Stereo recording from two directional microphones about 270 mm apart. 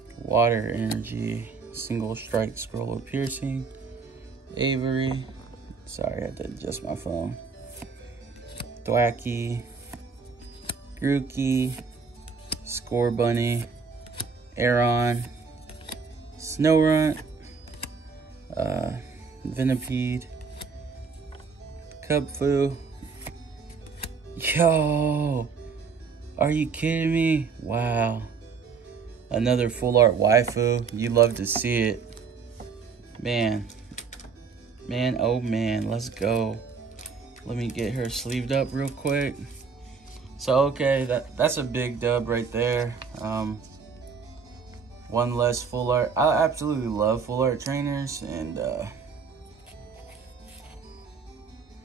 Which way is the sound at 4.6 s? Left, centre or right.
Centre.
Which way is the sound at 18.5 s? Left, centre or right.
Centre.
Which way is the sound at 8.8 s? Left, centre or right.
Centre.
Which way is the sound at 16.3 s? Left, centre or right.
Centre.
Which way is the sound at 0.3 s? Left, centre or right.
Centre.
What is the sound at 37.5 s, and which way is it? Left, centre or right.
Speech, centre.